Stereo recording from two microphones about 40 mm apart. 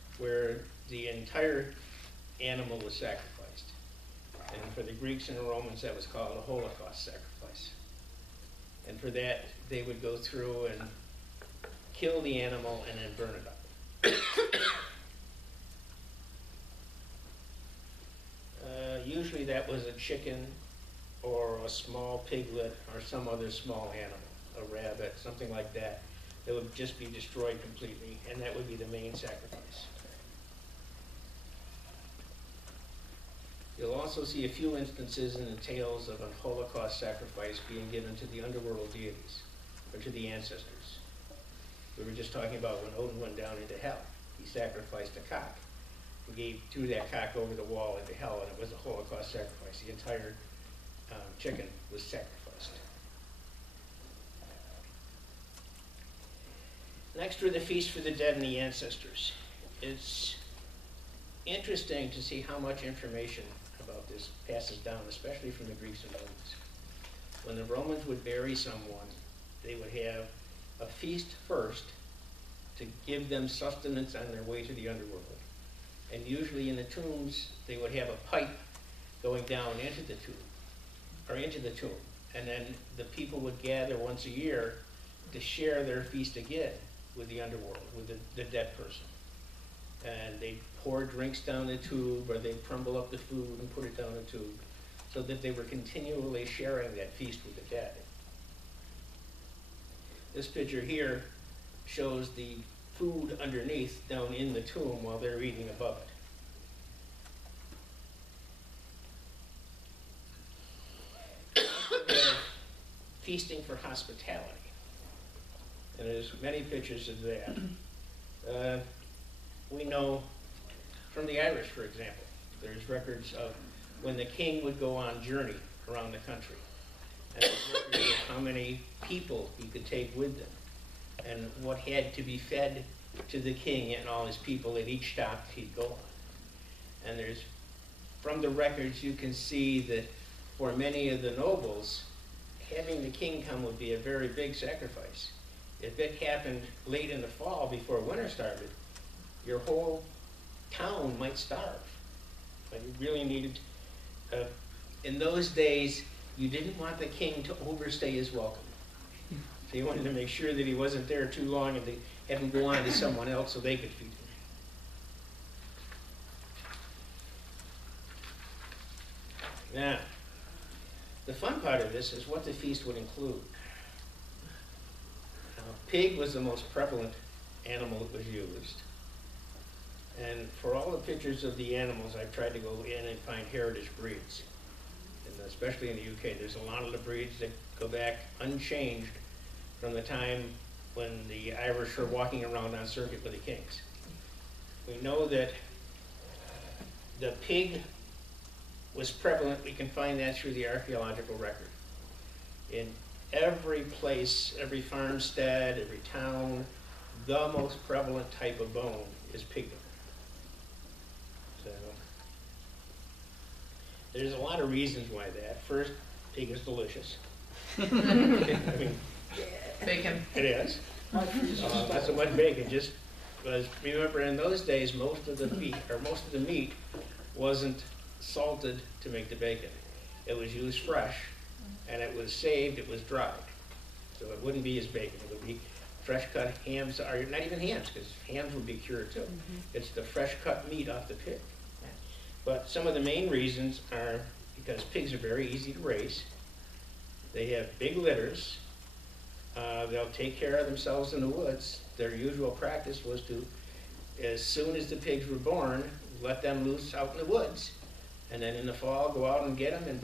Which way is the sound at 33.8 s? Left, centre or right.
Centre.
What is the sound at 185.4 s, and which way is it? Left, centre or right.
Speech, centre.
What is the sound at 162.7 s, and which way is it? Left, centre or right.
Speech, centre.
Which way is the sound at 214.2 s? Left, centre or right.
Centre.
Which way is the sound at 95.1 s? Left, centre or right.
Centre.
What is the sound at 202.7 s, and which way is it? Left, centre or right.
Speech, centre.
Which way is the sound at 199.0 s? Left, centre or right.
Centre.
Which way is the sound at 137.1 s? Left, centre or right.
Centre.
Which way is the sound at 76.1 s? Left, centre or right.
Centre.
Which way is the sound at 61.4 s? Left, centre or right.
Centre.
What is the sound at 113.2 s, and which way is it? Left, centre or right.
Speech, centre.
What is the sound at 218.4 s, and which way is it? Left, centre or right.
Speech, centre.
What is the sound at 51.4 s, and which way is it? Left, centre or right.
Speech, centre.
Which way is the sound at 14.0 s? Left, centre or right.
Left.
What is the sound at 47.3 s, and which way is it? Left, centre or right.
Speech, centre.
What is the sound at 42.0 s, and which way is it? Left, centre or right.
Speech, centre.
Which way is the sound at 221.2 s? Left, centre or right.
Centre.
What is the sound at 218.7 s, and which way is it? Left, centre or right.
Speech, centre.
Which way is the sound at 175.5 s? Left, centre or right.
Centre.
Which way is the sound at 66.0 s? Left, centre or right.
Left.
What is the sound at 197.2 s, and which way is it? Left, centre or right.
Speech, centre.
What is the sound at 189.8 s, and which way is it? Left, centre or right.
Speech, centre.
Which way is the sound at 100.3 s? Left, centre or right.
Centre.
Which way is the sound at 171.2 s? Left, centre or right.
Centre.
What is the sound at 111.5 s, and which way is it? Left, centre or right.
Cough, left.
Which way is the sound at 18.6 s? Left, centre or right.
Centre.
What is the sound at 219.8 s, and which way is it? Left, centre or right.
Speech, centre.